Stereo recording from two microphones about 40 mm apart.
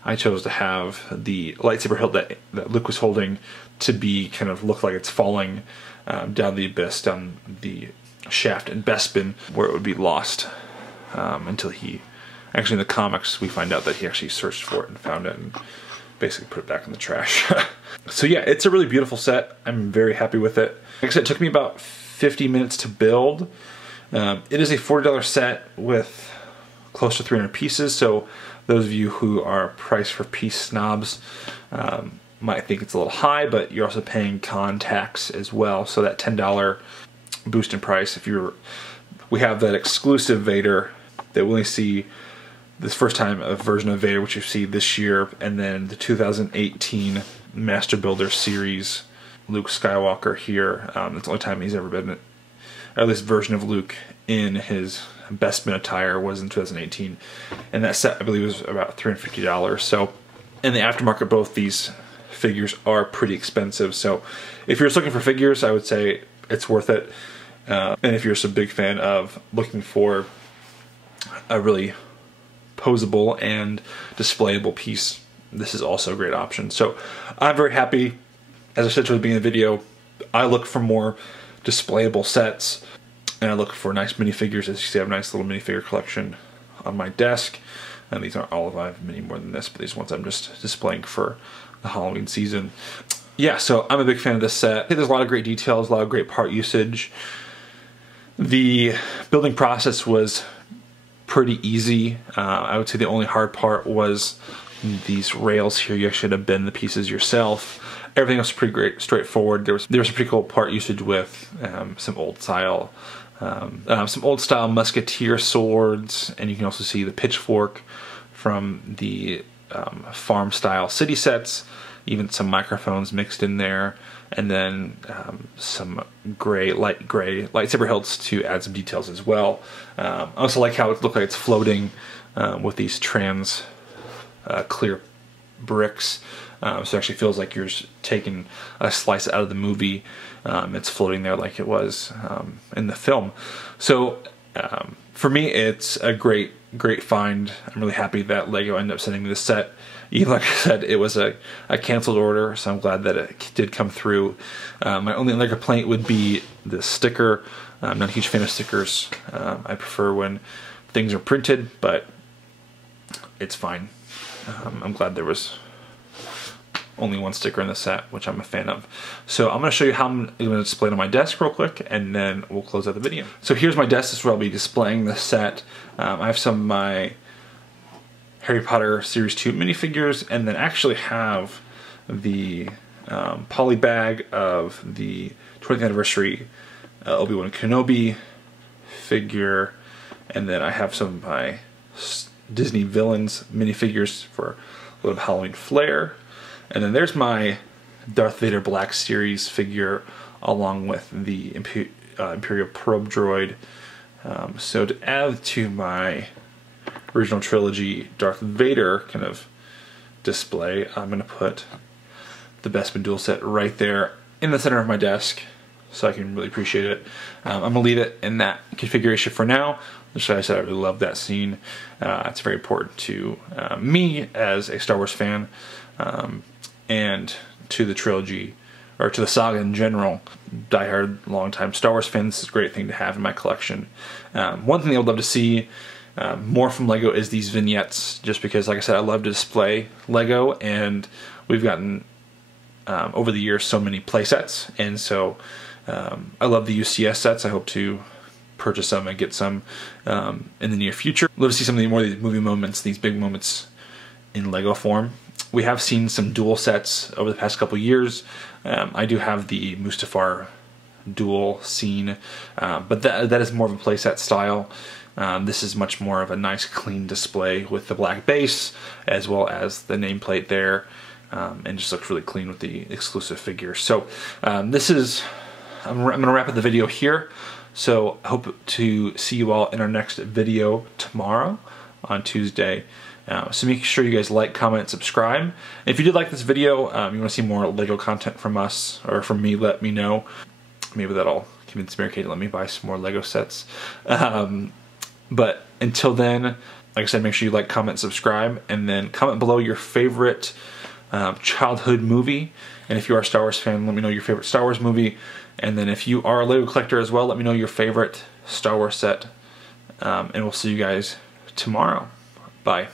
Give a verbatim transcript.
I chose to have the lightsaber hilt that, that Luke was holding to be kind of look like it's falling um, down the abyss, down the shaft in Bespin, where it would be lost um, until he, actually in the comics we find out that he actually searched for it and found it and basically put it back in the trash. So yeah, it's a really beautiful set. I'm very happy with it. Like I said, it took me about fifty minutes to build. Um, it is a forty dollar set with close to three hundred pieces, so those of you who are price for piece snobs um, might think it's a little high, but you're also paying con tax as well, so that ten dollar boost in price. If you're, we have that exclusive Vader that we only see this first time a version of Vader, which you see this year, and then the two thousand eighteen Master Builder series Luke Skywalker here. Um, that's the only time he's ever been, or at least version of Luke in his Bespin attire was in two thousand eighteen, and that set I believe was about three hundred fifty dollars. So in the aftermarket, both these figures are pretty expensive. So if you're just looking for figures, I would say it's worth it. Uh, and if you're just a big fan of looking for a really posable and displayable piece, this is also a great option. So I'm very happy. As I said to the beginning of the video, I look for more displayable sets, and I look for nice minifigures. As you see, I have a nice little minifigure collection on my desk. And these aren't all of them, I have many more than this, but these ones I'm just displaying for the Halloween season. Yeah, so I'm a big fan of this set. I think there's a lot of great details, a lot of great part usage. The building process was pretty easy. Uh, I would say the only hard part was these rails here. You actually had to bend the pieces yourself. Everything else was pretty great, straightforward. There was there was a pretty cool part usage with um, some old style, um, uh, some old style musketeer swords, and you can also see the pitchfork from the um, farm style city sets. Even some microphones mixed in there, and then um, some gray, light gray lightsaber hilts to add some details as well. Um, I also like how it looks like it's floating um, with these trans uh, clear bricks. Um, so it actually feels like you're taking a slice out of the movie. Um, it's floating there like it was um, in the film. So um, for me, it's a great, great find. I'm really happy that LEGO ended up sending me this set. Even like I said, it was a, a canceled order, so I'm glad that it did come through. Uh, my only other complaint would be the sticker. I'm not a huge fan of stickers. Um, I prefer when things are printed, but it's fine. Um, I'm glad there was only one sticker in the set, which I'm a fan of. So I'm going to show you how I'm going to display it on my desk real quick, and then we'll close out the video. So here's my desk. This is where I'll be displaying the set. Um, I have some of my Harry Potter Series two minifigures, and then actually have the um, poly bag of the twentieth anniversary uh, Obi-Wan Kenobi figure, and then I have some of my Disney villains minifigures for a little Halloween flair. And then there's my Darth Vader Black Series figure, along with the Imper uh, Imperial Probe Droid. Um, so to add to my original trilogy Darth Vader kind of display, I'm going to put the Bespin dual set right there in the center of my desk, so I can really appreciate it. Um, I'm going to leave it in that configuration for now. Just like I said, I really love that scene. Uh, it's very important to uh, me as a Star Wars fan, um, and to the trilogy, or to the saga in general. Diehard, long-time Star Wars fans, it's a great thing to have in my collection. Um, one thing I would love to see uh, more from LEGO is these vignettes, just because, like I said, I love to display LEGO, and we've gotten, um, over the years, so many play sets, and so um, I love the U C S sets. I hope to purchase some and get some um, in the near future. Love to see some of the more of these movie moments, these big moments in LEGO form. We have seen some dual sets over the past couple years. Um, I do have the Mustafar dual scene, uh, but that, that is more of a playset style. Um, this is much more of a nice clean display with the black base, as well as the nameplate there, um, and just looks really clean with the exclusive figure. So um, this is, I'm, I'm going to wrap up the video here. So I hope to see you all in our next video tomorrow on Tuesday. Uh, so make sure you guys like, comment, subscribe. And if you did like this video, um, you want to see more LEGO content from us, or from me, let me know. Maybe that'll convince Mary Kate to let me buy some more LEGO sets. Um, but until then, like I said, make sure you like, comment, subscribe, and then comment below your favorite um, childhood movie. And if you are a Star Wars fan, let me know your favorite Star Wars movie. And then if you are a LEGO collector as well, let me know your favorite Star Wars set. Um, and we'll see you guys tomorrow. Bye.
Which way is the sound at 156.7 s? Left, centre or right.
Centre.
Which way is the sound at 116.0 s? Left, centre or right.
Centre.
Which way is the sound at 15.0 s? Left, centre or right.
Centre.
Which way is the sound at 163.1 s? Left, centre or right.
Centre.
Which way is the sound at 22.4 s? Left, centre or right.
Centre.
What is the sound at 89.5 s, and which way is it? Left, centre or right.
Speech, centre.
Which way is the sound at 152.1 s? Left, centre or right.
Centre.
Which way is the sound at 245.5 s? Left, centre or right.
Centre.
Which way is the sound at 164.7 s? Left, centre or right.
Left.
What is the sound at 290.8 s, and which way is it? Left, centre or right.
Speech, centre.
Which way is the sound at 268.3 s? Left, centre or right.
Centre.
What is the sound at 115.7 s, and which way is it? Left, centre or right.
Speech, left.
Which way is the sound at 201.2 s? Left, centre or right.
Centre.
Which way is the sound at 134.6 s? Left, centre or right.
Centre.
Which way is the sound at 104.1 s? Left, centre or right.
Centre.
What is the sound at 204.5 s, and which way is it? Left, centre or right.
Speech, centre.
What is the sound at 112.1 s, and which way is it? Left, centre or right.
Speech, left.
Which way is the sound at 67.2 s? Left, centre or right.
Centre.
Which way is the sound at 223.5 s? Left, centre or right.
Centre.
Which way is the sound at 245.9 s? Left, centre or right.
Centre.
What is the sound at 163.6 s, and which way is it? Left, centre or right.
Speech, centre.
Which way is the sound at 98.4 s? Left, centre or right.
Centre.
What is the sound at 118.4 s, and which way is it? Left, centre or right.
Speech, left.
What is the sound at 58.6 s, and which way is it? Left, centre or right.
Speech, centre.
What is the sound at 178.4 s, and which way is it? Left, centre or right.
Speech, centre.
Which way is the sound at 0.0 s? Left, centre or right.
Centre.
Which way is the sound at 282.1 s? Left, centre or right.
Centre.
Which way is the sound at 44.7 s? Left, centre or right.
Centre.